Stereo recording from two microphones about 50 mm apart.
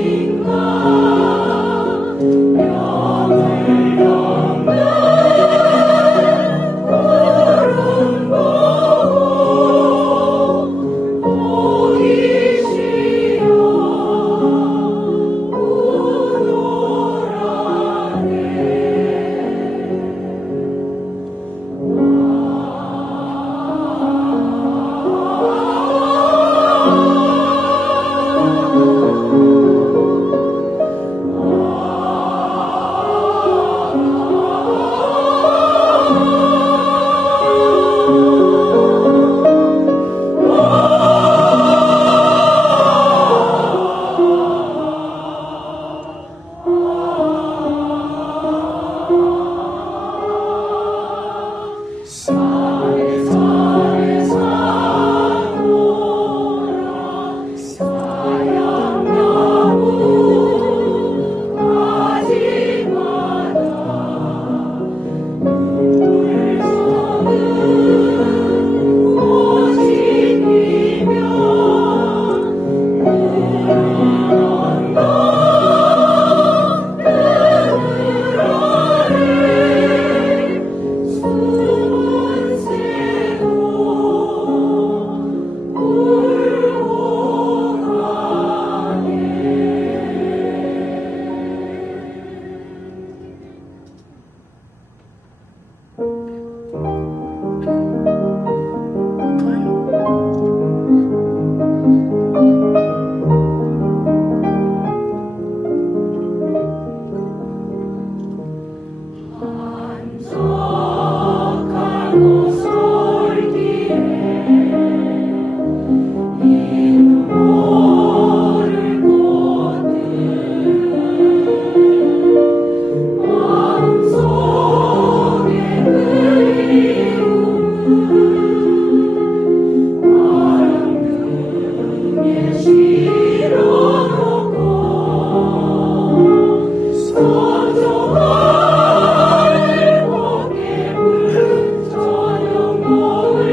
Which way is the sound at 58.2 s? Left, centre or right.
Centre.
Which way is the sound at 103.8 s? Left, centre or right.
Right.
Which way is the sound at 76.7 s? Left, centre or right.
Left.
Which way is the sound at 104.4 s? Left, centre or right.
Right.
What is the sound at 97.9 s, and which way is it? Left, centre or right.
Music, right.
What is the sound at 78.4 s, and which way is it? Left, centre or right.
Music, centre.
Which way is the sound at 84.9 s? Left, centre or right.
Left.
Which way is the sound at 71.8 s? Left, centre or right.
Centre.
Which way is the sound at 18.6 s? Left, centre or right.
Centre.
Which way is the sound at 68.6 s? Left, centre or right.
Left.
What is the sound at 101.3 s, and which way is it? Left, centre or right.
Music, right.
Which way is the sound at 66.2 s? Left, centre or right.
Centre.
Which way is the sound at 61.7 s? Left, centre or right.
Centre.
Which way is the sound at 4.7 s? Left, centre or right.
Centre.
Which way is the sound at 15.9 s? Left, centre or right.
Centre.